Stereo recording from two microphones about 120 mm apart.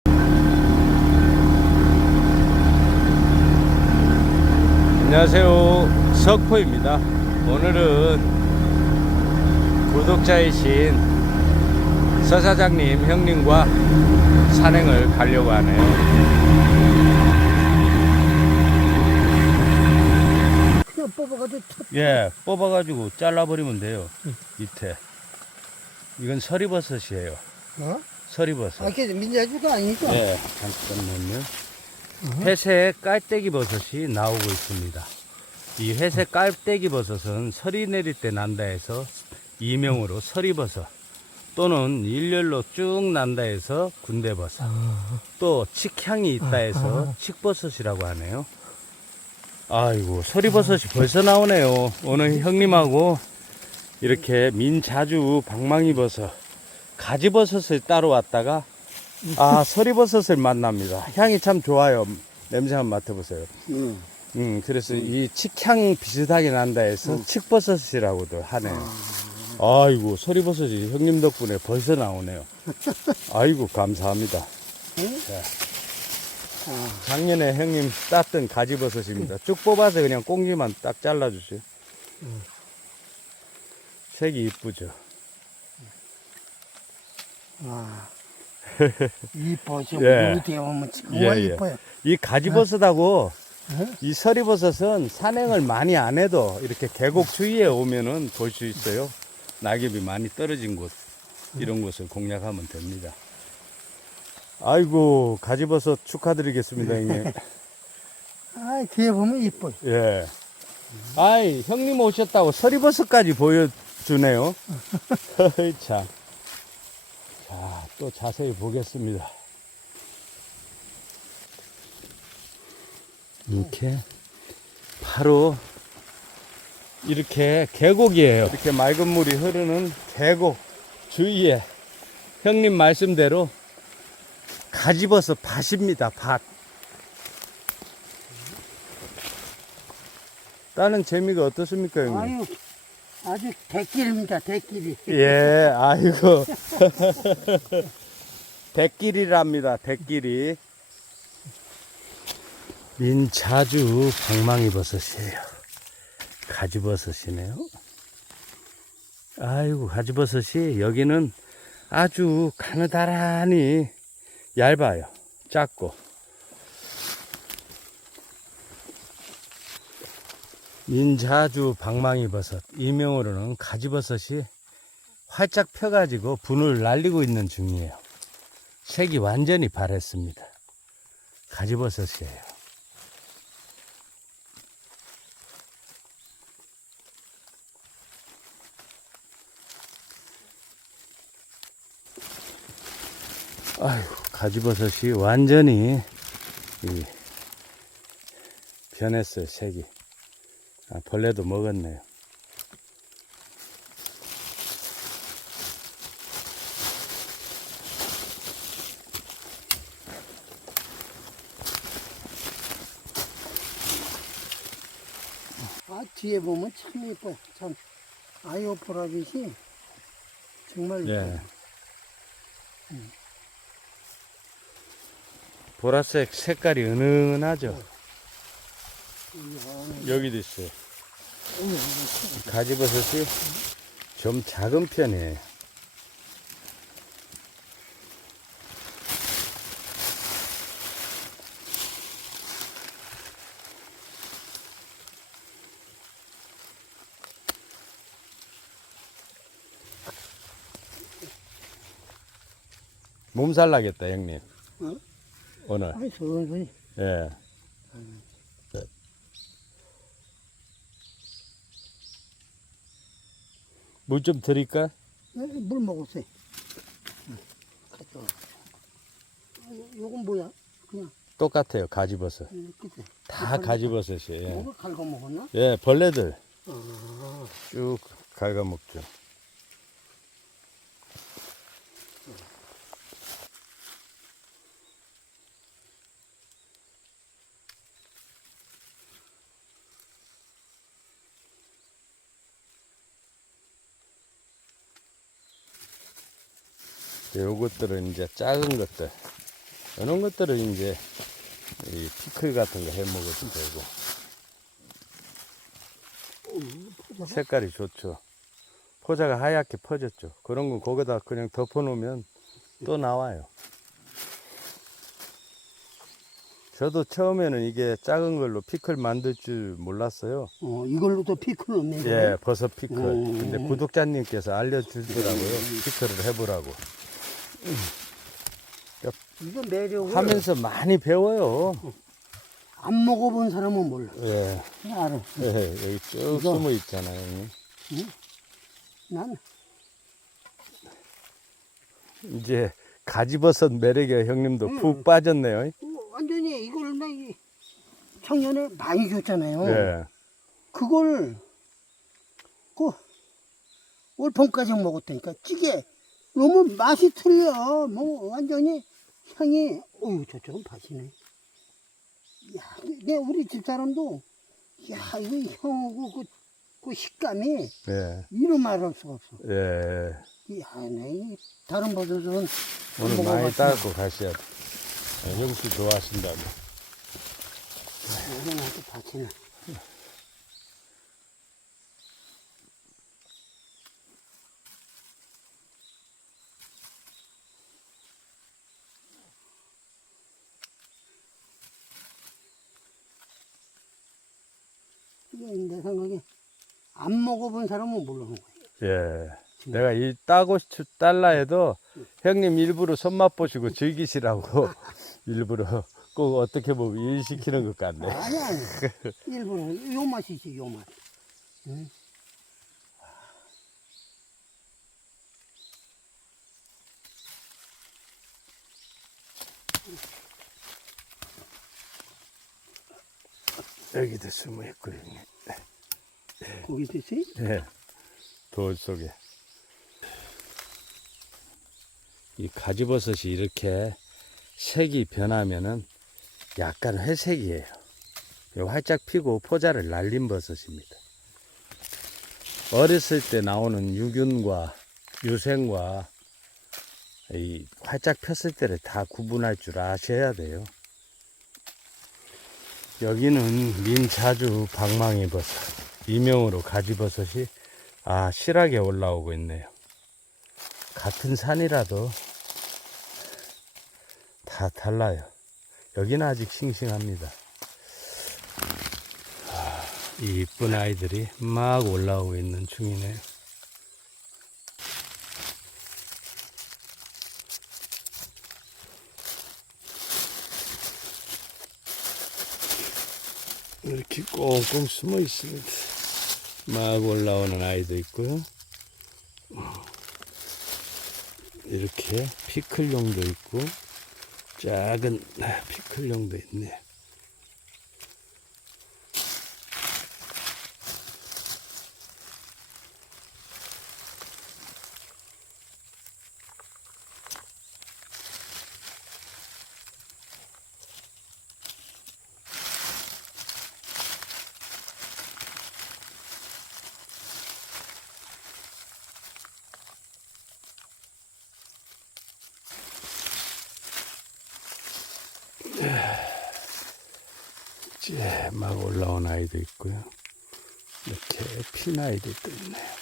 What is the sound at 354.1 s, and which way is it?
Speech, 30° left (ahead or behind).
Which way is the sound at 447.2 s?
35° left (ahead or behind).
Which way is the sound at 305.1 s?
20° left (ahead or behind).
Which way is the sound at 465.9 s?
25° left (ahead or behind).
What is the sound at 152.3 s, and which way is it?
Walk, 60° left (ahead or behind).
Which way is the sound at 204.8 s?
30° left (ahead or behind).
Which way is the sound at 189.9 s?
25° left (ahead or behind).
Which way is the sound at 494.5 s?
65° left (ahead or behind).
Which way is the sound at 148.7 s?
35° left (ahead or behind).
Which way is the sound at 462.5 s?
35° left (ahead or behind).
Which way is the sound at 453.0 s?
30° left (ahead or behind).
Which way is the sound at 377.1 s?
50° left (ahead or behind).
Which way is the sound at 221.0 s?
40° left (ahead or behind).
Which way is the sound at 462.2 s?
50° left (ahead or behind).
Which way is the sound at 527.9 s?
40° left (ahead or behind).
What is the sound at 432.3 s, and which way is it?
Speech, 55° left (ahead or behind).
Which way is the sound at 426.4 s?
15° left (ahead or behind).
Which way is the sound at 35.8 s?
15° left (ahead or behind).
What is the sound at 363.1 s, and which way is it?
Speech, 30° left (ahead or behind).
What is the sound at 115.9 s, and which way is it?
Snake, 45° left (ahead or behind).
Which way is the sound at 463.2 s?
35° left (ahead or behind).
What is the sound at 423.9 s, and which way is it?
Speech, 20° left (ahead or behind).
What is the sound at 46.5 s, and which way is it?
Speech, 20° left (ahead or behind).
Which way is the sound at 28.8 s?
90° right.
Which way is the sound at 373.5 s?
30° left (ahead or behind).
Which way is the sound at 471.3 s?
5° left (ahead or behind).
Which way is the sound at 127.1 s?
70° left (ahead or behind).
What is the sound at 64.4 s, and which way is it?
Speech, 30° left (ahead or behind).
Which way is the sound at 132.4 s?
55° left (ahead or behind).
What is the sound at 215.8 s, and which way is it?
Speech, 40° left (ahead or behind).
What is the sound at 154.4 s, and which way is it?
Speech, 30° left (ahead or behind).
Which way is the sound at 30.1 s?
45° left (ahead or behind).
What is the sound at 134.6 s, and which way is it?
Speech, 30° left (ahead or behind).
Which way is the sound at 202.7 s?
30° left (ahead or behind).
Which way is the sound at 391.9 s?
15° left (ahead or behind).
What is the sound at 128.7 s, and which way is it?
Speech, 20° left (ahead or behind).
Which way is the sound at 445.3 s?
20° left (ahead or behind).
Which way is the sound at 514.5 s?
15° left (ahead or behind).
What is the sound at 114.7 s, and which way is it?
Speech, centre (ahead or behind).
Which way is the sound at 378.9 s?
35° left (ahead or behind).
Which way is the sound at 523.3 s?
Centre (ahead or behind).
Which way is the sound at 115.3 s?
40° left (ahead or behind).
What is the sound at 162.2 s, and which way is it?
Speech, 15° left (ahead or behind).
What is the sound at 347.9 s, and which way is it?
Speech, 15° left (ahead or behind).